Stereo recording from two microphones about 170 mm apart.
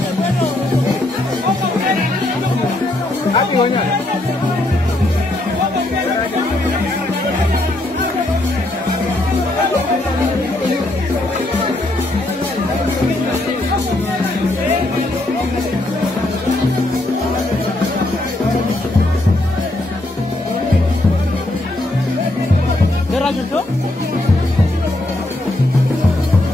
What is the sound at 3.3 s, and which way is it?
Speech, 30° left (ahead or behind).